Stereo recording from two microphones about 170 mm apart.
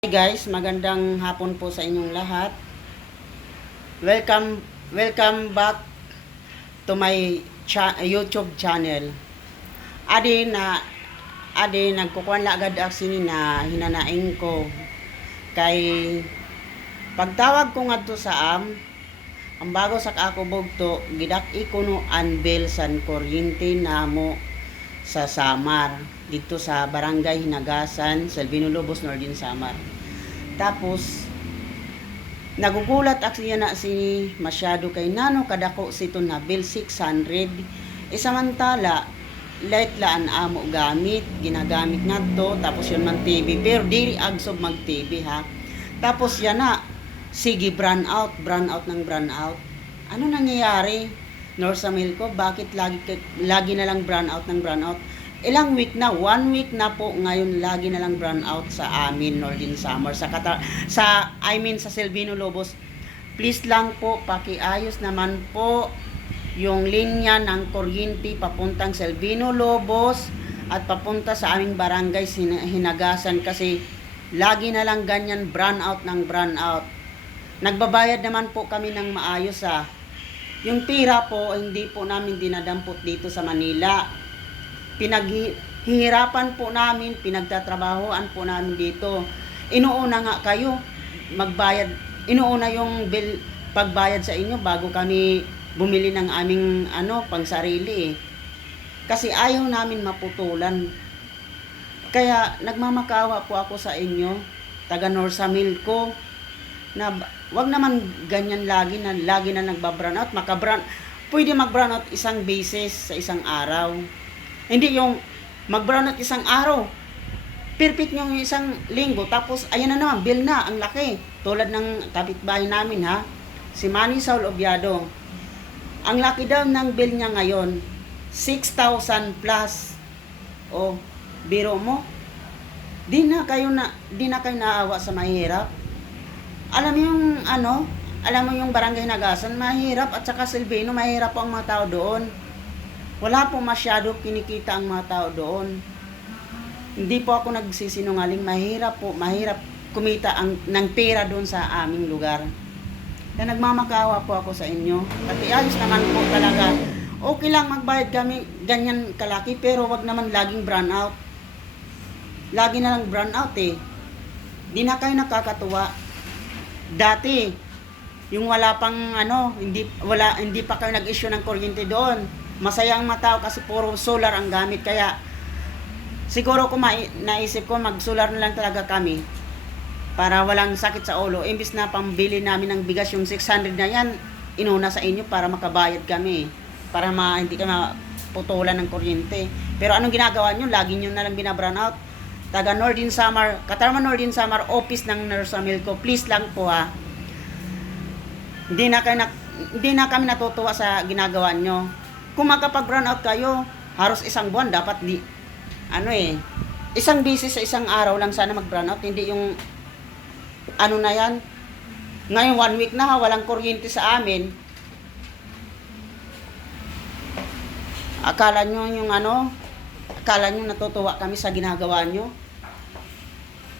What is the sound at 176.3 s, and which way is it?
A woman's voice, 15° right (ahead or behind).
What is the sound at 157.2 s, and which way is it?
A woman's voice, 15° right (ahead or behind).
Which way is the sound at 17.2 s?
15° right (ahead or behind).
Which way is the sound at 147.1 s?
10° right (ahead or behind).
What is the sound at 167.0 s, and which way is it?
A woman's voice, 15° right (ahead or behind).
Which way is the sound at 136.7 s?
15° right (ahead or behind).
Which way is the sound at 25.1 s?
10° right (ahead or behind).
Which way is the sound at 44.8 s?
5° right (ahead or behind).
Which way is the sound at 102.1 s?
10° right (ahead or behind).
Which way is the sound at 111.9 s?
5° right (ahead or behind).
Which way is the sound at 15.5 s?
15° right (ahead or behind).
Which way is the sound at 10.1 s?
10° right (ahead or behind).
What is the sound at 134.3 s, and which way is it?
A woman's voice, 15° right (ahead or behind).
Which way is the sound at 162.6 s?
15° right (ahead or behind).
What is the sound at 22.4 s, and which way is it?
A woman's voice, 10° right (ahead or behind).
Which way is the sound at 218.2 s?
5° right (ahead or behind).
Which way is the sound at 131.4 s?
15° right (ahead or behind).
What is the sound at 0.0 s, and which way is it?
Speech, 5° right (ahead or behind).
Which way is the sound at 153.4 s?
15° right (ahead or behind).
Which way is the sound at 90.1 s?
10° right (ahead or behind).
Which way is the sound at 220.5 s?
15° right (ahead or behind).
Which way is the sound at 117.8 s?
10° right (ahead or behind).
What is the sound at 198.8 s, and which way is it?
A woman's voice, 15° right (ahead or behind).